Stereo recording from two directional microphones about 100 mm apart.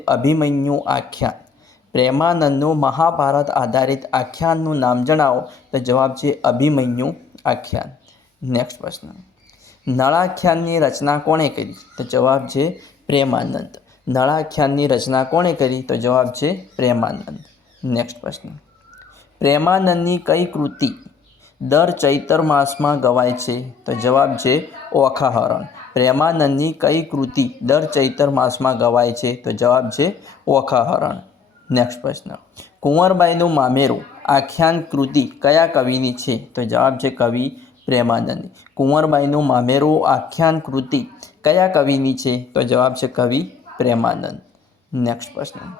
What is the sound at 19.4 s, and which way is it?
Speech, 30° left (ahead or behind).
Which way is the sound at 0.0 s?
35° left (ahead or behind).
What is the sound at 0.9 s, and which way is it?
A man's voice, 45° left (ahead or behind).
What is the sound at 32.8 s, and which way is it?
Speech, 20° left (ahead or behind).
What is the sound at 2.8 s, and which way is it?
Speech, 40° left (ahead or behind).